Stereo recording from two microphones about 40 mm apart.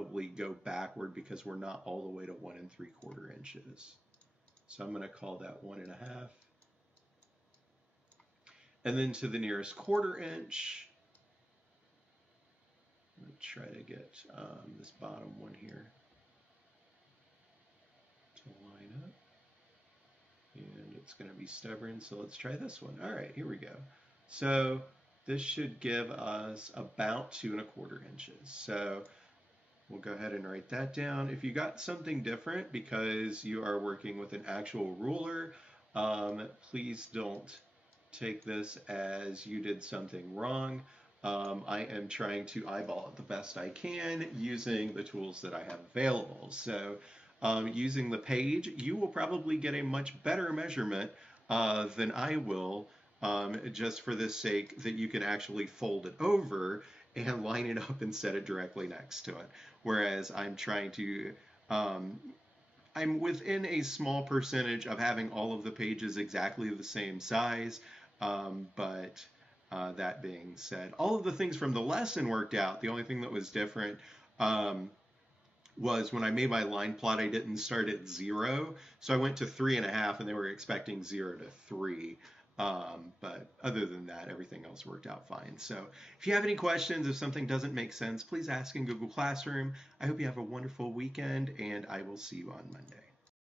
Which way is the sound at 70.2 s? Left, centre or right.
Centre.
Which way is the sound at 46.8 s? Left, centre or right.
Right.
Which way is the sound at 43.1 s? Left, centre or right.
Centre.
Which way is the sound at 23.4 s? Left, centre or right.
Centre.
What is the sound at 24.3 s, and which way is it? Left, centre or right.
Speech, right.